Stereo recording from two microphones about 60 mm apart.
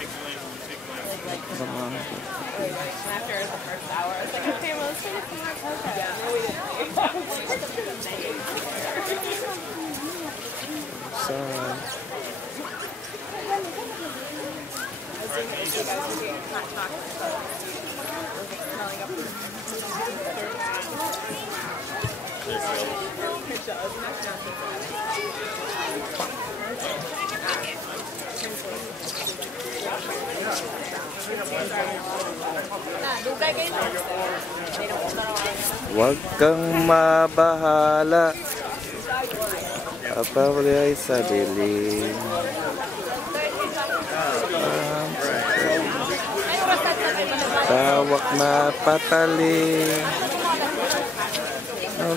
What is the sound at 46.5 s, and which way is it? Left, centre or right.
Chatter, right.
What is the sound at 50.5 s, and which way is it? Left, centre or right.
Chatter, right.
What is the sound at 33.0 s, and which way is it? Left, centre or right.
Speech, right.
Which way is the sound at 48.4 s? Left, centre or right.
Centre.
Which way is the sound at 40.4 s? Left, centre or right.
Centre.